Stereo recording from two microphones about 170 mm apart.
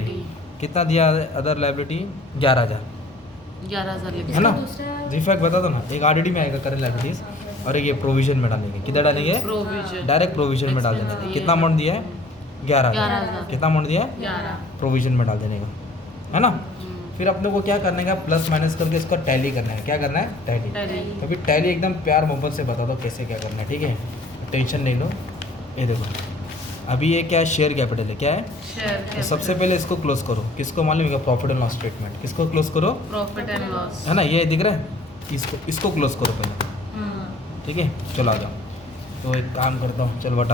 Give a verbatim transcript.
कितना दिया other liability ग्यारह हज़ार ग्यारह हज़ार है ना। रिफैक्ट बता दो ना, एक आरडीडी में आएगा करंट लायबिलिटीज और एक ये प्रोविजन में डालेंगे। किधर डालेंगे? प्रोविजन, डायरेक्ट प्रोविजन में डाल देना। कितना अमाउंट दिया है? ग्यारह हज़ार। कितना अमाउंट दिया है? ग्यारह। प्रोविजन में डाल देने का, है ना। फिर अपने को क्या करने का, प्लस माइनस करके इसका टैली करना है। क्या करना है? टैली। तो फिर टैली एकदम प्यार मोहब्बत से बता दो कैसे क्या करना है, ठीक है। टेंशन नहीं लो। ये देखो अभी ये क्या है? शेयर कैपिटल है। क्या है? शेयर। तो सबसे पहले इसको क्लोज करो। किसको मालूम है? Profit and loss statement. किसको क्लोज करो? प्रॉफिट एंड लॉस, है ना। ये दिख रहा है, इसको इसको क्लोज करो पहले, ठीक है। चलो आ जाओ। तो एक काम करता हूँ, चल बता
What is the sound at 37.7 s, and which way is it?
Speech, 40° left (ahead or behind).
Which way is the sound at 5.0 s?
45° left (ahead or behind).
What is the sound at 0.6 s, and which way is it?
A man's voice, 40° left (ahead or behind).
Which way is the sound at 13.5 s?
40° left (ahead or behind).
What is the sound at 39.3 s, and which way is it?
Speech, 40° left (ahead or behind).